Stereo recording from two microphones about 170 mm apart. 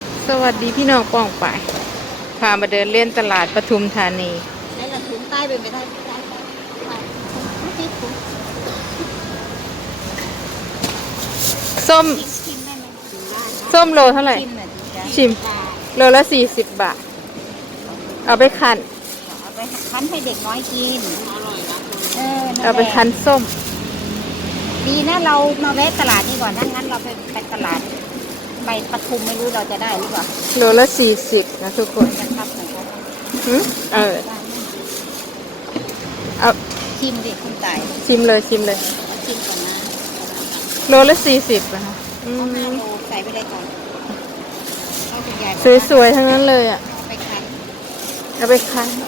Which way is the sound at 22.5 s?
10° left (ahead or behind).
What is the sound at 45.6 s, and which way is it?
Speech, 15° left (ahead or behind).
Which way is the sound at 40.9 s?
10° left (ahead or behind).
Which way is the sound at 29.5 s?
20° left (ahead or behind).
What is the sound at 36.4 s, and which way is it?
Speech, 15° left (ahead or behind).